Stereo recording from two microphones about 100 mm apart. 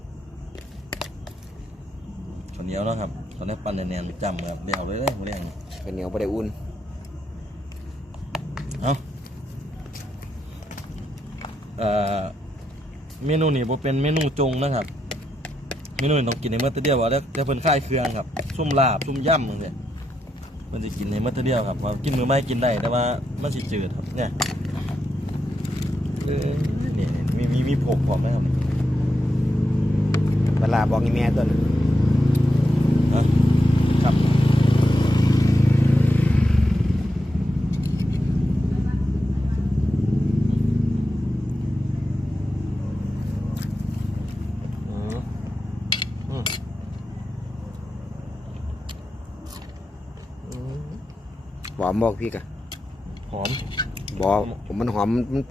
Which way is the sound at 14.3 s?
90° right.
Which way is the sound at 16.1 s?
90° right.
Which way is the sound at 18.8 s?
90° right.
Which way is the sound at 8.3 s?
5° right (ahead or behind).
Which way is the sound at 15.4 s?
10° left (ahead or behind).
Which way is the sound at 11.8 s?
90° right.